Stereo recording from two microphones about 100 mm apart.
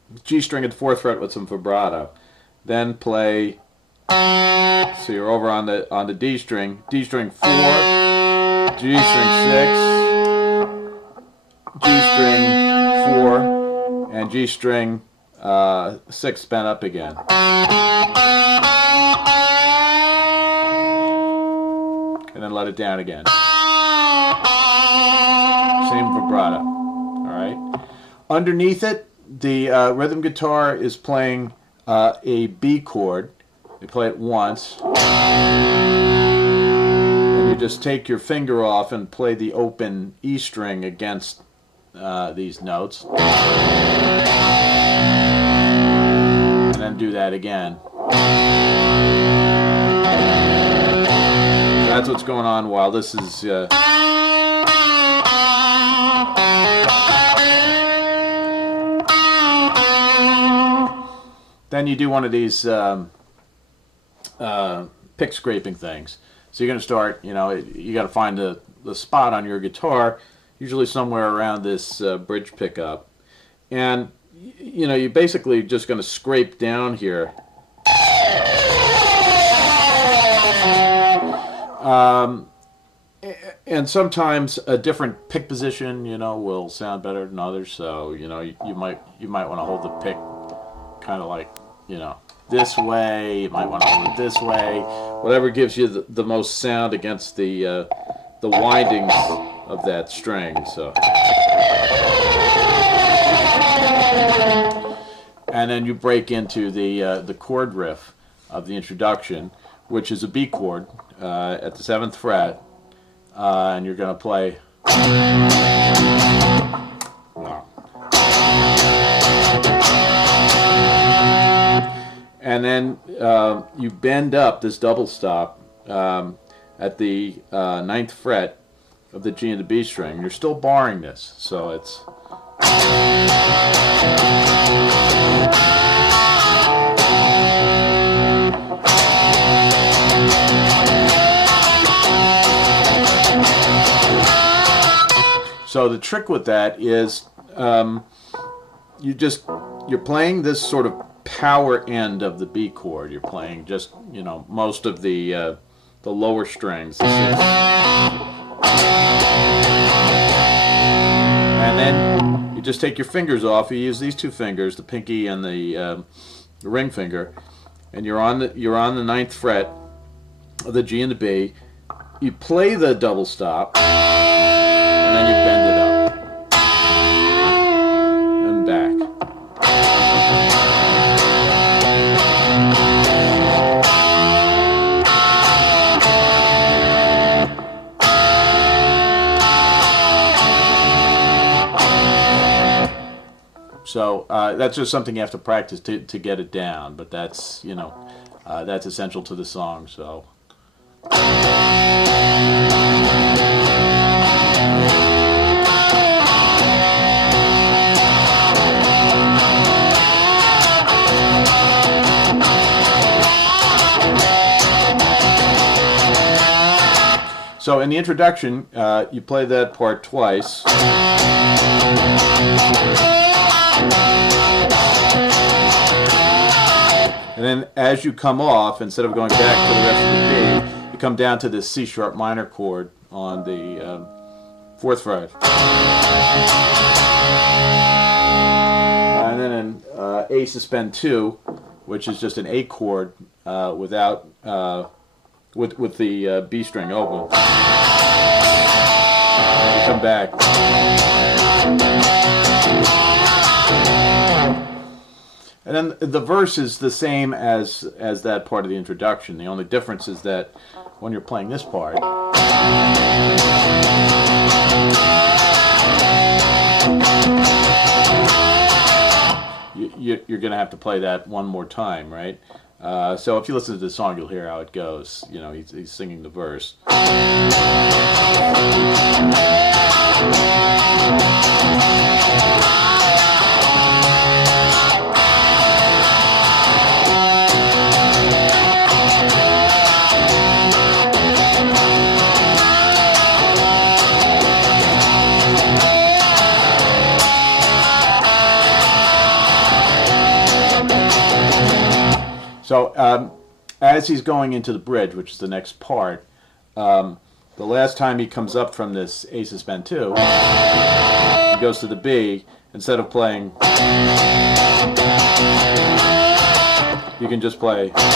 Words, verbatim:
G string at the fourth fret with some vibrato. Then play, so you're over on the on the D string, D string four, G string six, G string four, and G string uh, six bent up again. And then let it down again. Same vibrato. All right. Underneath it, the uh, rhythm guitar is playing uh, a B chord. You play it once, and you just take your finger off and play the open E string against uh, these notes, and then do that again. That's what's going on while this is uh, then you do one of these um, uh, pick scraping things. So you're going to start, you know, you got to find the, the spot on your guitar, usually somewhere around this uh, bridge pickup, and you know, you're basically just going to scrape down here. Um, and sometimes a different pick position, you know, will sound better than others. So, you know, you, you might you might want to hold the pick kind of like, you know, this way. You might want to hold it this way. Whatever gives you the, the most sound against the uh, the windings of that string. So, and then you break into the uh, the chord riff of the introduction, which is a B chord. Uh, at the seventh fret, uh, and you're going to play. No. And then uh, you bend up this double stop um, at the uh, ninth fret of the G and the B string. You're still barring this, so it's. So the trick with that is um, you just you're playing this sort of power end of the B chord. You're playing just, you know, most of the uh, the lower strings, the sixth. And then you just take your fingers off. You use these two fingers, the pinky and the uh, the ring finger, and you're on the you're on the ninth fret of the G and the B. You play the double stop, and then you bend it up and back. So uh, that's just something you have to practice to, to get it down, but that's, you know, uh, that's essential to the song, so. So in the introduction, uh, you play that part twice. And then as you come off, instead of going back to the rest of the B, you come down to this C sharp minor chord on the um, fourth fret. And then an uh, A suspend two, which is just an A chord uh, without uh, with with the uh, B string open. And you come back. And then the verse is the same as as that part of the introduction. The only difference is that when you're playing this part, you, you, you're going to have to play that one more time, right? Uh, so if you listen to the song, you'll hear how it goes. You know, he's, he's singing the verse. So um, as he's going into the bridge, which is the next part, um, the last time he comes up from this A suspend two, he goes to the B. Instead of playing, you can just play.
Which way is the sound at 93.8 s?
50° right (ahead or behind).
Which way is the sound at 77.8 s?
50° right (ahead or behind).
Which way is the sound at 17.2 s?
50° right (ahead or behind).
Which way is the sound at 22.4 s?
10° left (ahead or behind).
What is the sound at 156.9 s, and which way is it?
Music, 50° right (ahead or behind).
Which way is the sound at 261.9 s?
45° right (ahead or behind).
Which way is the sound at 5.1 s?
10° left (ahead or behind).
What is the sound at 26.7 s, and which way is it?
Gong, 45° right (ahead or behind).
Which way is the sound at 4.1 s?
50° right (ahead or behind).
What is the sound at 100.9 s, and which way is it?
Siren, 50° right (ahead or behind).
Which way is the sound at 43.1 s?
50° right (ahead or behind).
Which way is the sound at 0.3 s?
10° left (ahead or behind).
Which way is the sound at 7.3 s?
50° right (ahead or behind).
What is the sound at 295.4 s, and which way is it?
Music, 50° right (ahead or behind).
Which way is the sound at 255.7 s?
10° left (ahead or behind).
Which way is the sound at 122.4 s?
5° left (ahead or behind).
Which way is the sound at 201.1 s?
50° right (ahead or behind).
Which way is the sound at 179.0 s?
45° right (ahead or behind).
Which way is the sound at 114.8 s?
50° right (ahead or behind).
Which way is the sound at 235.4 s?
50° right (ahead or behind).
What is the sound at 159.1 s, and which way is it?
Music, 50° right (ahead or behind).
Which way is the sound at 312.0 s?
5° left (ahead or behind).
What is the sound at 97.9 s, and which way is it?
Speech, 50° right (ahead or behind).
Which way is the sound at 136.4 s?
50° right (ahead or behind).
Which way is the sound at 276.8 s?
50° right (ahead or behind).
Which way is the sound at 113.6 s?
5° left (ahead or behind).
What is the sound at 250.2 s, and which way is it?
Music, 45° right (ahead or behind).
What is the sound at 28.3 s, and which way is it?
Speech, 5° left (ahead or behind).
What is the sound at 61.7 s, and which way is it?
Speech, 5° left (ahead or behind).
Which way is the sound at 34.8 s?
45° right (ahead or behind).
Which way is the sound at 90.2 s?
45° right (ahead or behind).